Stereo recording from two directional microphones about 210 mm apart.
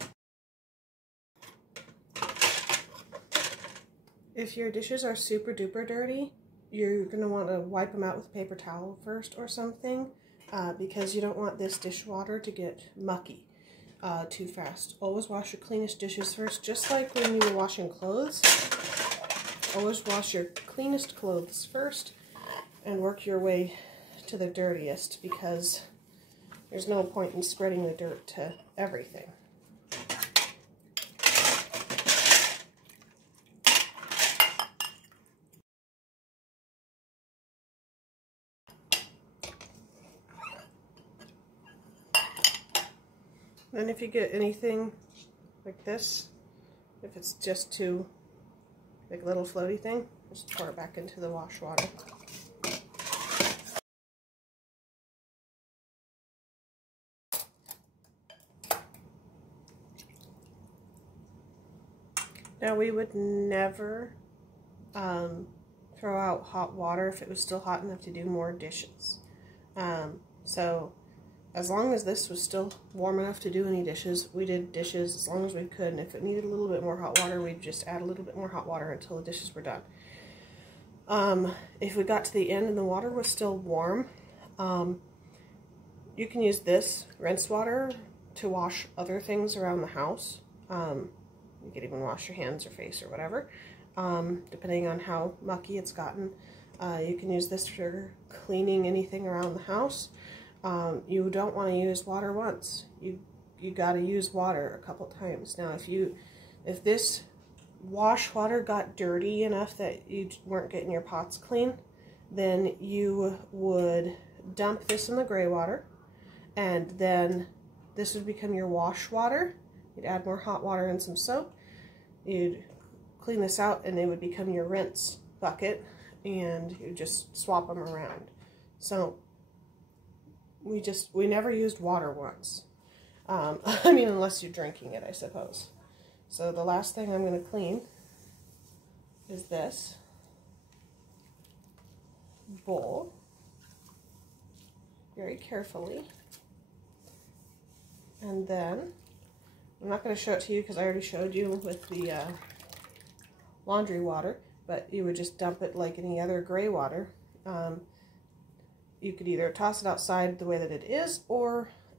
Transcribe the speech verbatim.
If your dishes are super duper dirty, you're going to want to wipe them out with a paper towel first or something, uh, because you don't want this dishwater to get mucky uh, too fast. Always wash your cleanest dishes first, just like when you were washing clothes. Always wash your cleanest clothes first and work your way to the dirtiest, because there's no point in spreading the dirt to everything. And if you get anything like this, if it's just too like little floaty thing, just pour it back into the wash water. Now we would never um, throw out hot water if it was still hot enough to do more dishes. Um, so as long as this was still warm enough to do any dishes, we did dishes as long as we could, and if it needed a little bit more hot water, we'd just add a little bit more hot water until the dishes were done. Um, if we got to the end and the water was still warm, um, you can use this rinse water to wash other things around the house. Um, you could even wash your hands or face or whatever, um, depending on how mucky it's gotten. Uh, you can use this for cleaning anything around the house. Um, you don't want to use water once. You you got to use water a couple times. Now, if you if this wash water got dirty enough that you weren't getting your pots clean, then you would dump this in the gray water, and then this would become your wash water. You'd add more hot water and some soap. You'd clean this out, and it would become your rinse bucket, and you just swap them around. So we just, we never used water once. Um, I mean, unless you're drinking it, I suppose. So the last thing I'm going to clean is this bowl very carefully. And then, I'm not going to show it to you because I already showed you with the uh, laundry water, but you would just dump it like any other gray water. Um, You could either toss it outside the way that it is, or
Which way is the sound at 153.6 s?
20° right (ahead or behind).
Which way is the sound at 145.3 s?
25° right (ahead or behind).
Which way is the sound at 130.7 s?
25° right (ahead or behind).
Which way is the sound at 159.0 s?
20° right (ahead or behind).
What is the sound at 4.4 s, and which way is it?
Speech, 15° right (ahead or behind).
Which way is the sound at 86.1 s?
5° right (ahead or behind).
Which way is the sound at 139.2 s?
25° right (ahead or behind).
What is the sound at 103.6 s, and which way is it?
Speech, 20° right (ahead or behind).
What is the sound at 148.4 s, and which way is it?
Speech, 25° right (ahead or behind).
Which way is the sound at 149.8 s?
20° right (ahead or behind).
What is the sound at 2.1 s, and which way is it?
Typewriter, 25° right (ahead or behind).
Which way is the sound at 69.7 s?
10° right (ahead or behind).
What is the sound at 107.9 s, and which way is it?
Speech, 10° right (ahead or behind).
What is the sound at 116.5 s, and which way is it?
Speech, 15° right (ahead or behind).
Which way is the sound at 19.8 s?
25° right (ahead or behind).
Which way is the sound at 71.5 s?
15° right (ahead or behind).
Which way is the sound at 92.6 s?
5° right (ahead or behind).